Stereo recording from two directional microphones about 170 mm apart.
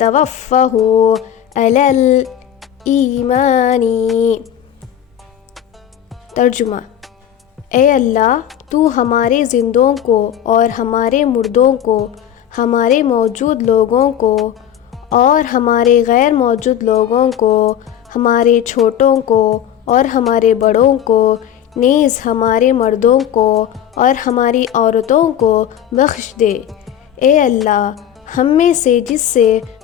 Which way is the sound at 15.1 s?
50° left (ahead or behind).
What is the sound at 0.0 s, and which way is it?
Music, 45° left (ahead or behind).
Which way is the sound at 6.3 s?
45° left (ahead or behind).